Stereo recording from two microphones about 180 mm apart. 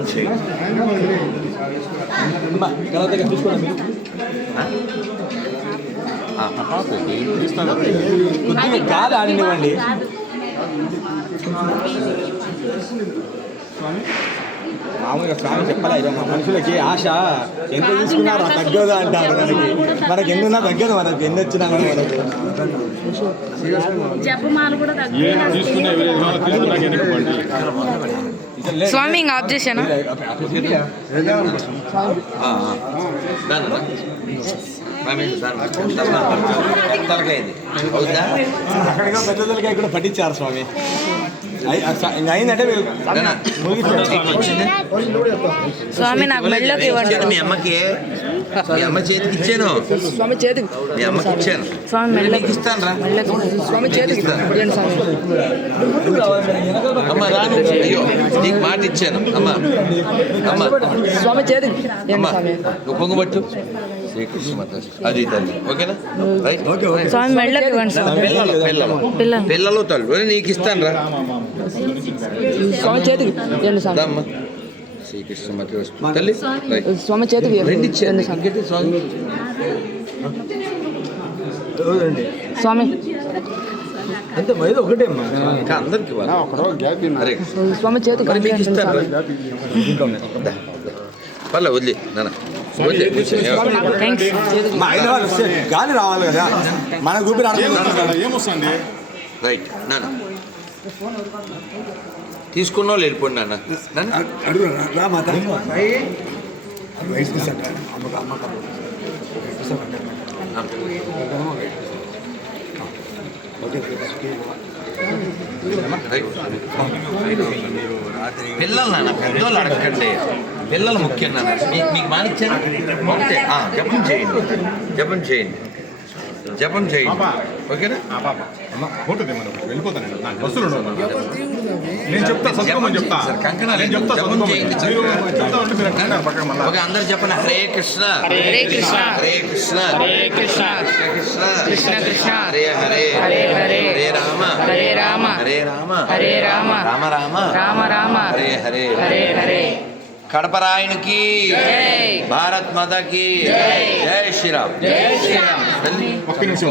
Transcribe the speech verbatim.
కొద్దిగా కాదు ఆడినవ్వండి. మామూలుగా స్వామి చెప్పలేదు, మా మనుషులకి ఆశ ఎంత తీసుకున్నారా తగ్గదు అంటారు. మనకి మనకి ఎన్నున్నా తగ్గదు, మనకి ఎన్ని వచ్చినా కూడా మనకి స్వామి ఇంకా ఆఫ్ చేశాను. అక్కడిగా పెద్ద తలకాయ కూడా పట్టించారు స్వామి. ఇంకా అయిందంటే స్వామి నాకు మెళ్ళకి ఇవ్వండి. మీ అమ్మకి మీ అమ్మ చేతికి ఇచ్చాను. స్వామి చేతికి మీ అమ్మకి ఇచ్చాను. స్వామి మెళ్ళకి ఇస్తాను రా. స్వామి చేతికి ఇస్తాను. అమ్మ రాను, అయ్యో నీకు మాట ఇచ్చాను. అమ్మ అమ్మ స్వామి చేతికి అమ్మ నువ్వు పొంగుబట్టు శ్రీకృష్ణ అది తల్లి. ఓకేనా? రైట్. స్వామి మెళ్ళకి ఇవ్వండి. పిల్లలు పిల్లలు పిల్లలు తల్లు నీకు ఇస్తాను రా. స్వామి చేతికి శ్రీకృష్ణ తల్లి స్వామి చేతికి రెండు ఇచ్చేయండి. స్వామి స్వామి అంతే మైదా ఒకటే అమ్మా, ఇంకా అందరికి స్వామి చేతికి మీకు ఇస్తాను. పర్లే వదిలే నాన్న గాలి రావాలి కదా మన గ్రూప్ ఏమొస్తుంది. రైట్ నాన్న తీసుకున్న వాళ్ళు వెళ్ళిపోండి నాన్న. పిల్లలు నాన్న పెద్దోళ్ళు అడగండి, పిల్లలు ముఖ్యం నాన్న. మీకు మానిచ్చాను ఒకటే జపం చేయండి, జపం చేయండి, జపం చేయండి. ఓకేనా? అందరు చెప్పండి. హరే కృష్ణ హరే కృష్ణ హరే కృష్ణ హరే కృష్ణ కృష్ణ కృష్ణ కృష్ణ హరే హరే హరే హరే హరే రామ హరే రామ హరే రామ హరే రామ రామ రామ రామ రామ హరే హరే హరే హరే. కడపరాయణకి భారత్ మాతాకి జై శ్రీరామ్. జై శ్రీరామ్.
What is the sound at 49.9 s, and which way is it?
A man's voice, 45° right (ahead or behind).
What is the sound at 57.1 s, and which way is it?
Speech, 5° left (ahead or behind).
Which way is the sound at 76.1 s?
5° left (ahead or behind).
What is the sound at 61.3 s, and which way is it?
A woman's voice, 30° right (ahead or behind).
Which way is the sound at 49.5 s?
5° right (ahead or behind).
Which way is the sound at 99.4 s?
20° left (ahead or behind).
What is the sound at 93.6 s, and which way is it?
Speech, 35° right (ahead or behind).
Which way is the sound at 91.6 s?
Centre (ahead or behind).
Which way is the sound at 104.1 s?
40° left (ahead or behind).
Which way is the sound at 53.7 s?
60° right (ahead or behind).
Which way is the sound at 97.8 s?
50° right (ahead or behind).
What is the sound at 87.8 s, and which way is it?
Speech, 20° right (ahead or behind).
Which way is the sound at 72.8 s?
35° right (ahead or behind).